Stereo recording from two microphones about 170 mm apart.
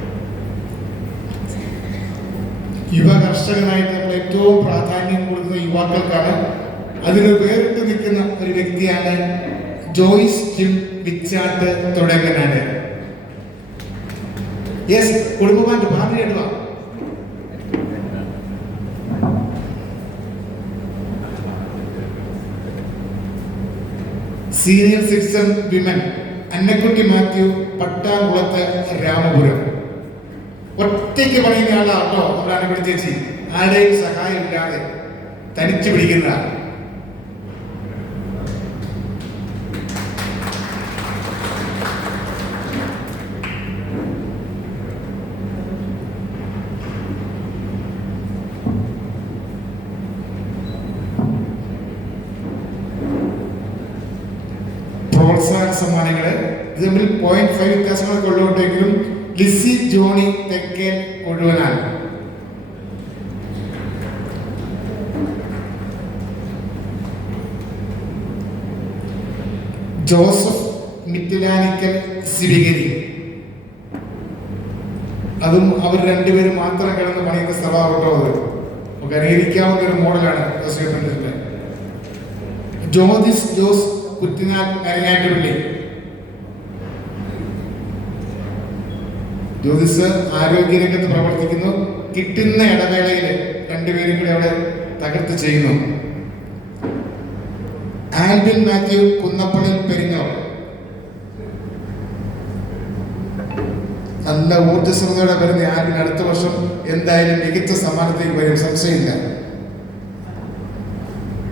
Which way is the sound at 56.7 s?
55° left (ahead or behind).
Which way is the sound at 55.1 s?
55° left (ahead or behind).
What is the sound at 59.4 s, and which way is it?
Music, 55° left (ahead or behind).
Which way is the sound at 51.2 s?
50° left (ahead or behind).